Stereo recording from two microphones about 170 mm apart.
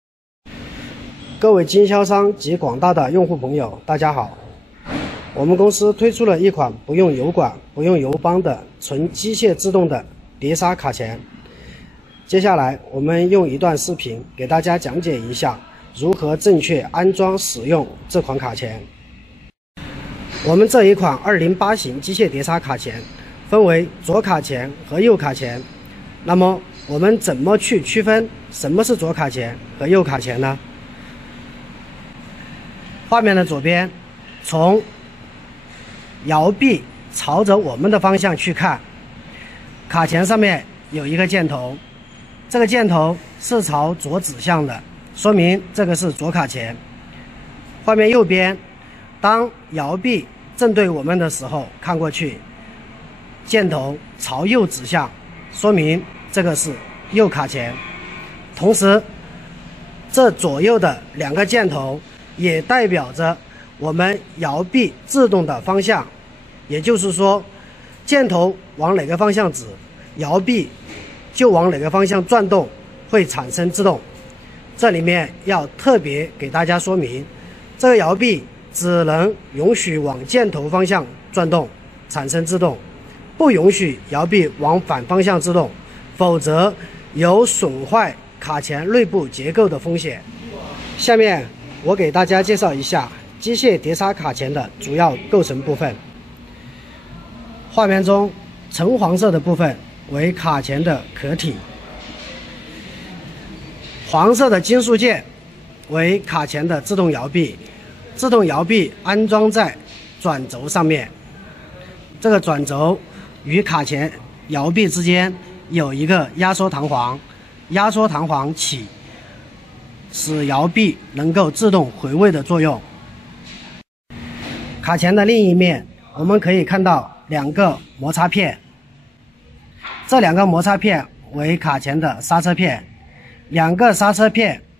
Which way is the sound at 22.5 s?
5° right (ahead or behind).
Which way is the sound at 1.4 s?
5° right (ahead or behind).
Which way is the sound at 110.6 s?
Centre (ahead or behind).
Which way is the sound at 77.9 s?
Centre (ahead or behind).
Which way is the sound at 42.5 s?
5° right (ahead or behind).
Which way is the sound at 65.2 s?
10° right (ahead or behind).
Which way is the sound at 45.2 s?
5° right (ahead or behind).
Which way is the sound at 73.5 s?
15° right (ahead or behind).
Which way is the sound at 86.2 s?
15° right (ahead or behind).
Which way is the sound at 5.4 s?
Centre (ahead or behind).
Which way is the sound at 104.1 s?
Centre (ahead or behind).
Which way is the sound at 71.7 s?
5° right (ahead or behind).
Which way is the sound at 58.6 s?
15° right (ahead or behind).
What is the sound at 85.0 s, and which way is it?
Speech, centre (ahead or behind).